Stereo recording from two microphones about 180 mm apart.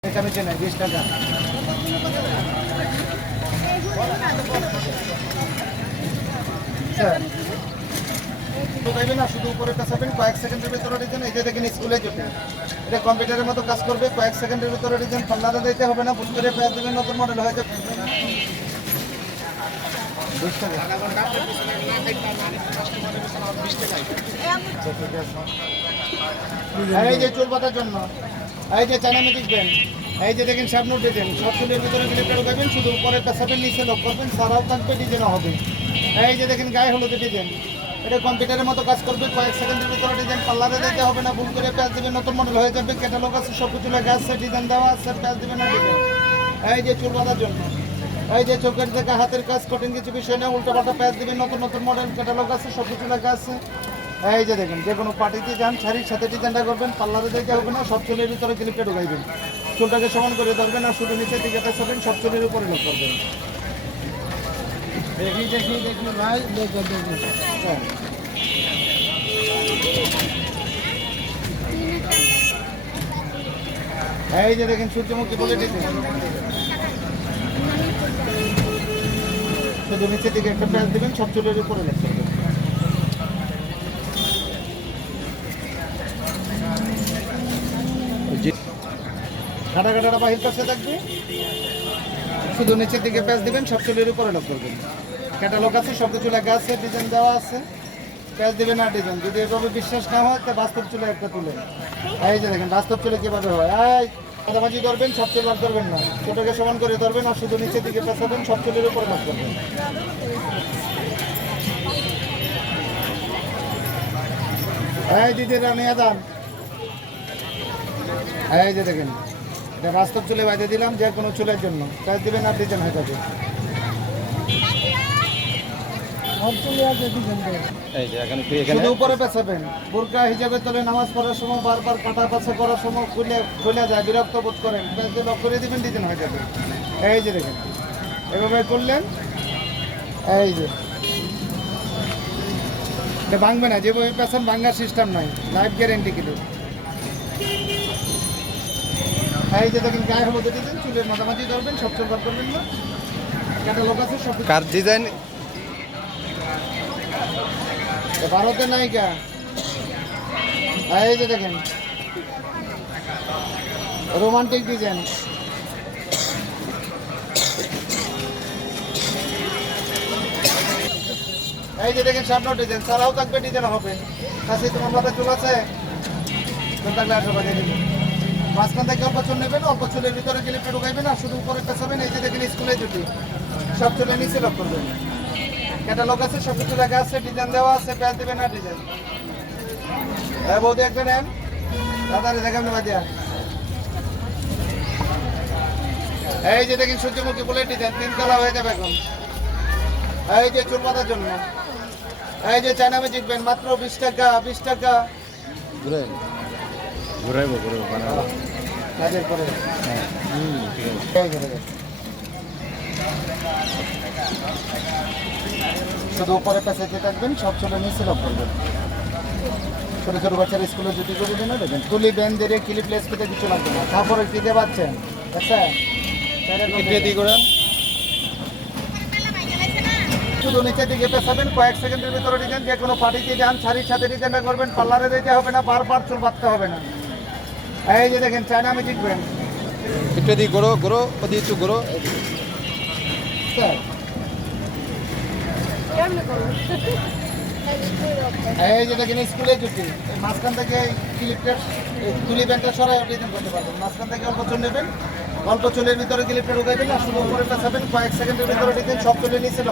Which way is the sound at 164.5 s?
30° right (ahead or behind).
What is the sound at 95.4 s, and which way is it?
A man's voice, 55° right (ahead or behind).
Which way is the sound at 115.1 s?
55° right (ahead or behind).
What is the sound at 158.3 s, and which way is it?
Speech, 35° right (ahead or behind).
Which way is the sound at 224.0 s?
25° left (ahead or behind).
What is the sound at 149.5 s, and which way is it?
Speech, 15° right (ahead or behind).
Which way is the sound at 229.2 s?
80° right.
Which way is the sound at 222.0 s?
25° left (ahead or behind).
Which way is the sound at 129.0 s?
30° right (ahead or behind).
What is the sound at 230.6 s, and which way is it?
Speech, 20° left (ahead or behind).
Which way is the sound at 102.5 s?
25° right (ahead or behind).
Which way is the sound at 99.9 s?
45° right (ahead or behind).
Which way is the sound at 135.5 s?
40° right (ahead or behind).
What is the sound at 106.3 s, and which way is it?
A man's voice, 45° right (ahead or behind).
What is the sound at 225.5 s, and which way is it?
Speech, 30° left (ahead or behind).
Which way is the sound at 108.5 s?
35° right (ahead or behind).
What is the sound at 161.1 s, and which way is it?
Speech, 55° right (ahead or behind).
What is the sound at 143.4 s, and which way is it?
Speech, 55° right (ahead or behind).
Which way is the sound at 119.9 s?
55° right (ahead or behind).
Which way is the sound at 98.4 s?
40° right (ahead or behind).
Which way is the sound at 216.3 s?
25° left (ahead or behind).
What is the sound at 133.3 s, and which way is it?
Speech, 40° right (ahead or behind).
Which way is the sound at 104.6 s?
40° right (ahead or behind).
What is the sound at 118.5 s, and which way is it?
Speech, 60° right (ahead or behind).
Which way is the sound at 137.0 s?
45° right (ahead or behind).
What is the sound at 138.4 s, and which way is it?
Speech, 45° right (ahead or behind).